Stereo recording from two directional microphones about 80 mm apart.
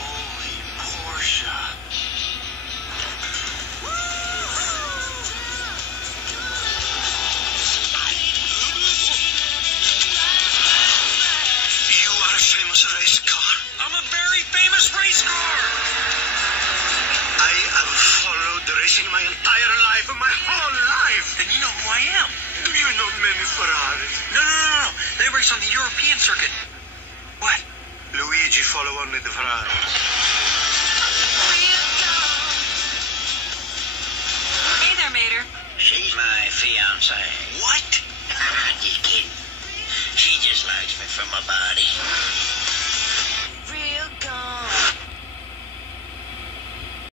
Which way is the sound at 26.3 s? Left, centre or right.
Right.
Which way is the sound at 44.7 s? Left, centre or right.
Right.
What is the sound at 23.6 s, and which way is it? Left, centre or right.
Music, right.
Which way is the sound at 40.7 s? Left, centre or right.
Centre.